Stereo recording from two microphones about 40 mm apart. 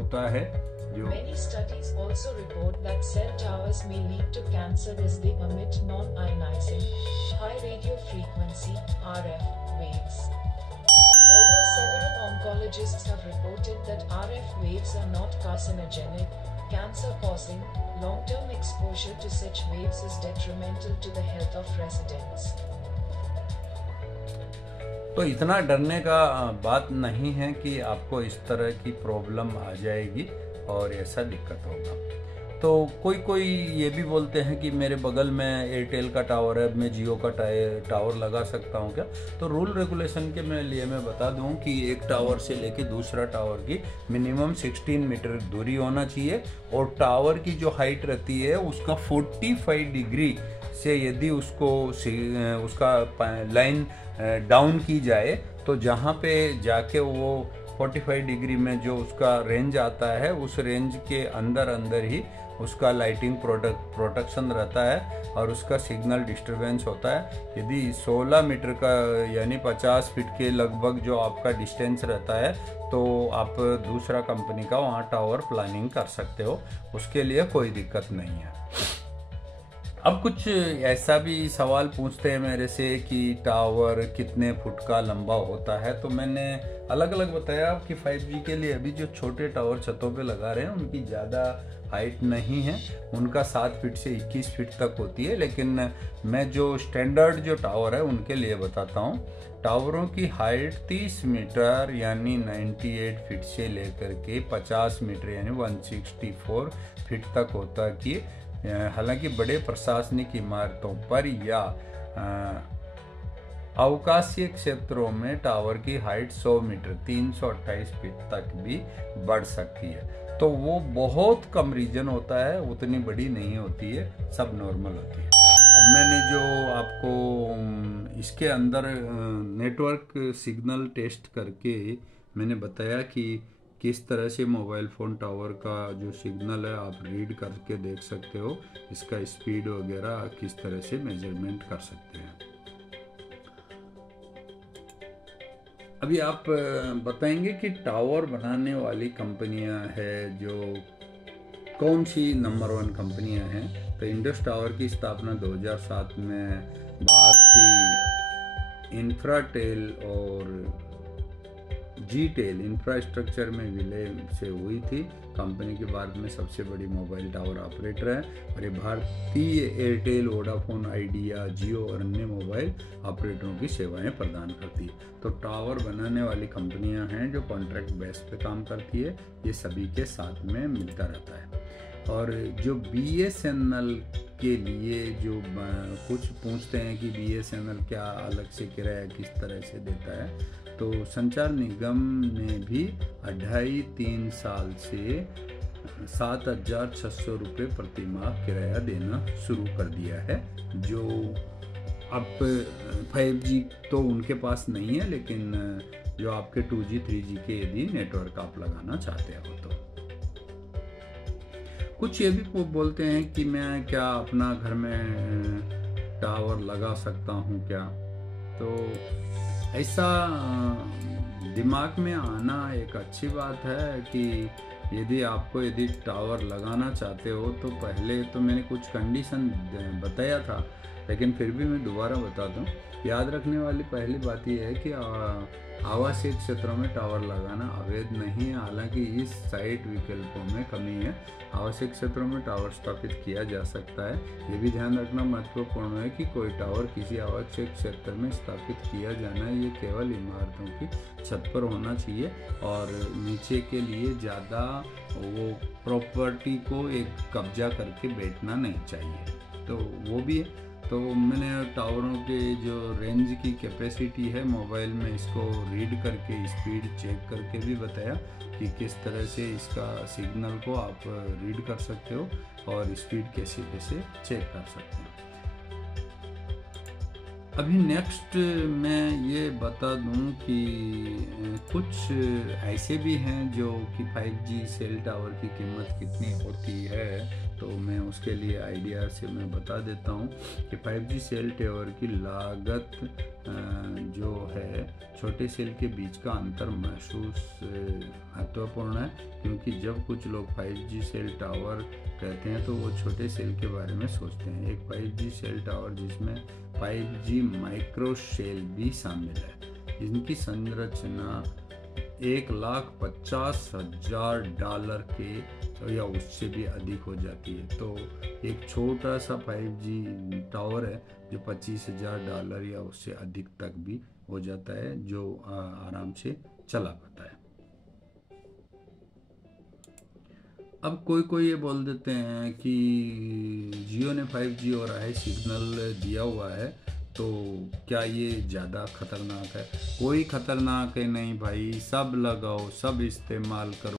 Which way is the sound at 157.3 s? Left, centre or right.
Right.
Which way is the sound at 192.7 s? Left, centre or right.
Right.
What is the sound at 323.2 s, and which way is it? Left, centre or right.
Speech, right.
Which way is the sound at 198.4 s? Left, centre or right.
Right.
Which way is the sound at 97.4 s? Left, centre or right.
Right.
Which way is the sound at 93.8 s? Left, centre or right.
Right.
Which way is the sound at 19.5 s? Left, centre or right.
Centre.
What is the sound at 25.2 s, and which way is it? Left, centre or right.
Speech, right.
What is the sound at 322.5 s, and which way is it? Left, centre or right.
Speech, right.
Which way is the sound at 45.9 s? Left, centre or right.
Right.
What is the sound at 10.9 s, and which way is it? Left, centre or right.
Music, right.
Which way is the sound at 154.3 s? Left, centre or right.
Right.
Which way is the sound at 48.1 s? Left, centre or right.
Right.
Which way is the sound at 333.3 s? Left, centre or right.
Right.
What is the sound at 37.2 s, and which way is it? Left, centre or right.
Speech, right.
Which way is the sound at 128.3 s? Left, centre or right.
Right.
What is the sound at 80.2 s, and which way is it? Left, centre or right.
Speech, right.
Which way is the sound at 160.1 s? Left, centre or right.
Centre.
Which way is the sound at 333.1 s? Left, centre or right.
Right.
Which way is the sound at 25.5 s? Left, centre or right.
Right.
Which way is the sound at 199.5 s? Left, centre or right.
Centre.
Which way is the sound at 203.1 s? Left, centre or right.
Centre.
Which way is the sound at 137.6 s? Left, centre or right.
Right.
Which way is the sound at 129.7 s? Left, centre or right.
Right.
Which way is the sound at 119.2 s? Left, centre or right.
Right.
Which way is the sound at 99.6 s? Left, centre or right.
Right.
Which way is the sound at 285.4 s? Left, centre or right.
Centre.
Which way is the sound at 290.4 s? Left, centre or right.
Right.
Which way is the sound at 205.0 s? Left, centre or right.
Right.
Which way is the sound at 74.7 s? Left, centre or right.
Right.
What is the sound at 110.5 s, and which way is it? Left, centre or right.
Speech, right.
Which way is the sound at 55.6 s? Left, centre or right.
Right.